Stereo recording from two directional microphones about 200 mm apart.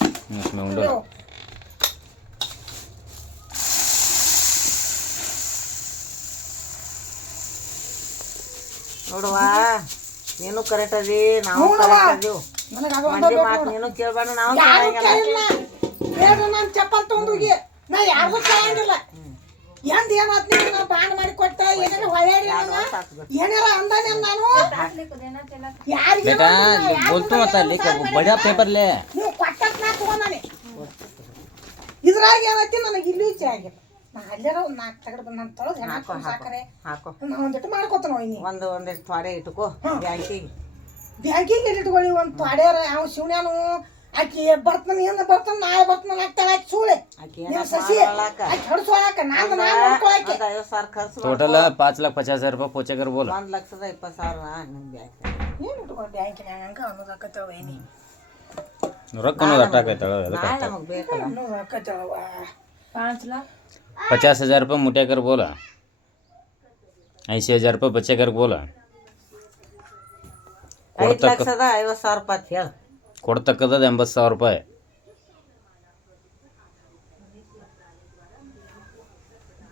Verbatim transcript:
Mas maundol. ನೋಡುವ ನೀನು correct ಅದಿ ನಾವು ಕರೆಕ್ಟ್ ಅದೀವಿ ಮಂದಿ ಮಾತು ನೀನು ಕೇಳಬಾರ್ದು ನಾವು ಕೇಳಂಗಿಲ್ಲ ಹೇಳ್ರಿ ನಾನು ಚಪ್ಪಲ್ ತೊಗೊಂಡೋಗಿ ನಾ ಯಾರಿಗೂ ಕೇಳಂಗಿಲ್ಲ ಎಂದ ಏನಾತ್ ನೀನು ಬಾಂಡ್ ಮಾಡಿ ಕೊಟ್ಟ ಏನೇನು ಹೊಳ್ಯಾಡಿ ಏನಾರ ಅಂದಾನೆ ನಾನು ಯಾರಿಗೆ बेटा बोलतो मत लेके बड़ा पेपर ले ನೀವು ಕೊಟ್ಟಕ್ ನಾ ತಗೊಂಡಾನೆ ಇದ್ರಾಗ ಏನೈತಿ ನನಗೆ ಇಲ್ಲಿ ಇಚ್ಛೆ ಆಗಿಲ್ಲ ನಾ ಅಲ್ಲೆರ ಒಂದು ನಾಲ್ಕು ತಗಡ್ ಬಂದು ನಾನು ತೊಳೆದು ಹಾಕೋ ಸಾಕರೆ ಹಾಕೋ ನಾವು ಒಂದಿಟ್ಟು ಮಾಡ್ಕೊತಾನ ಹೋಯ್ನಿ ಒಂದು ಒಂದಿಷ್ಟು ತೊಡೆ ಇಟ್ಕೋ ಬ್ಯಾಂಕಿಗೆ ಬ್ಯಾಂಕಿಗೆ ಇಟ್ಕೊಳ್ಳಿ ಒಂದು ತೊಡೆಯರ ಯಾವ ಶಿವಣ್ಯಾನು ಆಕಿ ಬರ್ತಾನೆ ಏನು ಬರ್ತಾನೆ ನಾಳೆ ಬರ್ತಾನೆ ಆಗ್ತಾಳೆ ಆಕಿ ಸೂಳೆ ಆಕಿ ಸಸಿ ಆಕಿ ಹೊಡ್ಸೋಳಕ ನಾನು ನಾನು ಮಾಡ್ಕೊಳಕ್ಕೆ ಐವತ್ತು ಸಾವಿರ ಖರ್ಚು ಟೋಟಲ್ पाच लाख पचास हजार ರೂಪಾಯಿ ಪೋಚಕರ್ ಬೋಲ್ ಒಂದು ಲಕ್ಷದ ಇಪ್ಪತ್ತು ಸಾವಿರ ನಿಮ್ಮ ಬ್ಯಾಂಕ್ ಏನು ಇಟ್ಕೊಂಡು ಬ್ಯಾಂಕಿನ ಹಂಗ ಅನ್ನೋದಾಕತ್ತವ ಏನಿ ರೊಕ್ಕ ಅನ್ನೋದು ಅಟ್ಟಾಕೈತಳ ಅದಕ್ಕೆ ನಮಗೆ ಬೇಕಲ್ಲ ಅನ್ನೋದಾಕತ್ತವ पाँच लाख पचास हजार रुपये मुठिया कर बोला ऐसी हजार रुपये बच्चे कर बोला ಐದು ಲಕ್ಷದ ಐವತ್ತು ಸಾವಿರ ರೂಪಾಯಿ ಹೇಳ ಕೊಡ್ತಕ್ಕದ ಎಂಬತ್ತು ಸಾವಿರ ರೂಪಾಯಿ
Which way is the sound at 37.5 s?
20° right (ahead or behind).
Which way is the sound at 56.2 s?
15° right (ahead or behind).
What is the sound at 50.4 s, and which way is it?
Speech, 15° left (ahead or behind).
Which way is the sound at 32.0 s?
20° right (ahead or behind).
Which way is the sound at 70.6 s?
15° left (ahead or behind).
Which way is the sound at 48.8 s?
20° right (ahead or behind).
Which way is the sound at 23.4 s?
20° right (ahead or behind).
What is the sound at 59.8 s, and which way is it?
Speech, 25° left (ahead or behind).